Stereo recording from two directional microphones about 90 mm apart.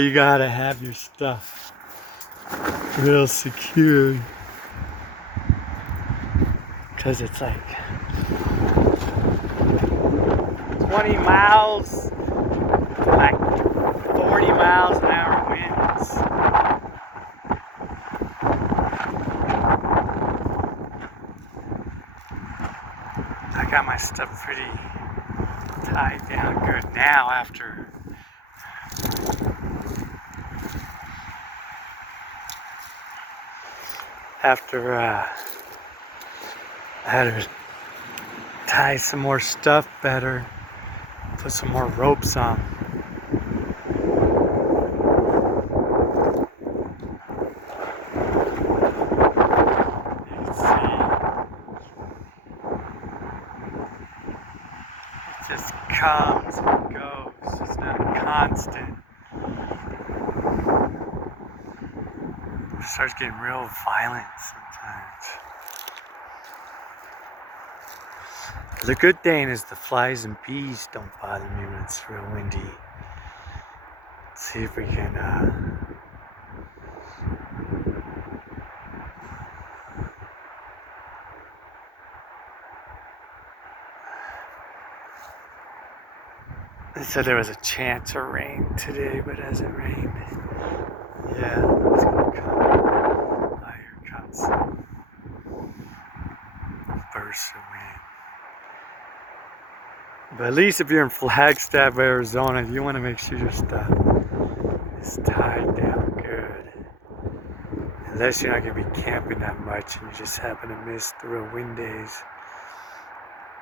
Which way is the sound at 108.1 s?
35° left (ahead or behind).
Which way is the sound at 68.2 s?
45° left (ahead or behind).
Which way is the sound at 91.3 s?
10° left (ahead or behind).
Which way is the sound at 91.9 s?
25° left (ahead or behind).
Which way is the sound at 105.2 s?
30° left (ahead or behind).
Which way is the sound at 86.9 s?
10° left (ahead or behind).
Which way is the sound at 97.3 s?
25° left (ahead or behind).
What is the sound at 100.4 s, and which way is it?
Speech, 10° left (ahead or behind).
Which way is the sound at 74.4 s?
35° left (ahead or behind).